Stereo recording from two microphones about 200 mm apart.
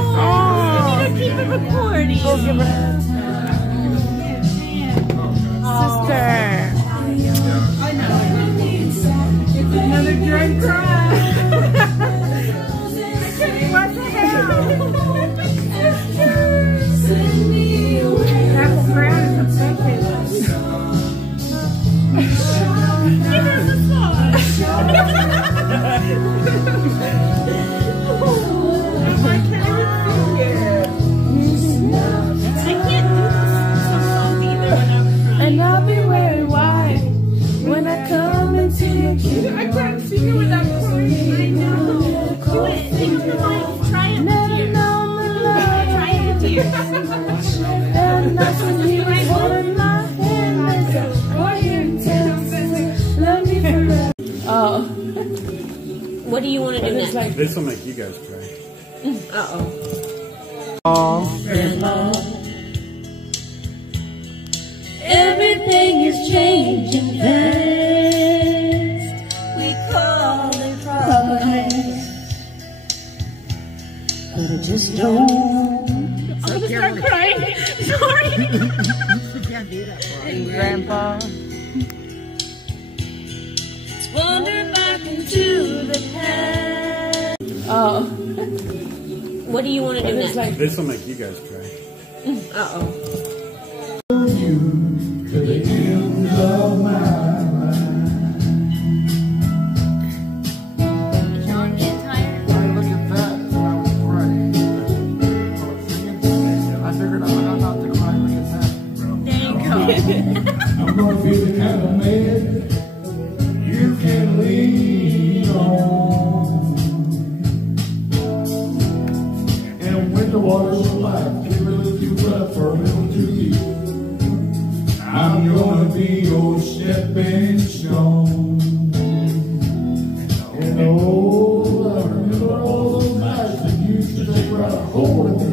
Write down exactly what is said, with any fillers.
Oh, keep it recording. Go give her. Sister. I know. It's another drunk cry. What the hell? Apple Brown is upset. Give her the song. And I'll be wearing white when I come into your kitchen. I can't see you without crying. I know. Do it. Think of the light. Try it with tears. Try it with tears. And that's when you hold my hand as I want you to tell love me forever. Oh. What do you want to do next? Like, this will make you guys cry. Uh-oh. Oh. Grandma. Everything is changing fast. We call it progress, but I just don't. I'm gonna start crying. Sorry. You can't do that for me, Grandpa. Let's wander back into the past. Oh. What do you want to do next? Like, this will make you guys cry. Uh-oh. To the end of my life. John get tired? I look at that and I was crying. I figured out not to cry. Look at that. There you go. I'm gonna be the kind of man you can lean on. And when the waters of life get a little too rough or a little too deep, I'm gonna be your stepping stone. And oh, I remember all those nights that used to take right a hold of me.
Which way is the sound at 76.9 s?
25° left (ahead or behind).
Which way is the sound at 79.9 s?
50° left (ahead or behind).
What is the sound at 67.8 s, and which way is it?
Music, 25° left (ahead or behind).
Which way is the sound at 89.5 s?
25° left (ahead or behind).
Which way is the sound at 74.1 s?
20° right (ahead or behind).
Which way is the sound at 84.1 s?
30° left (ahead or behind).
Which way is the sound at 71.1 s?
25° right (ahead or behind).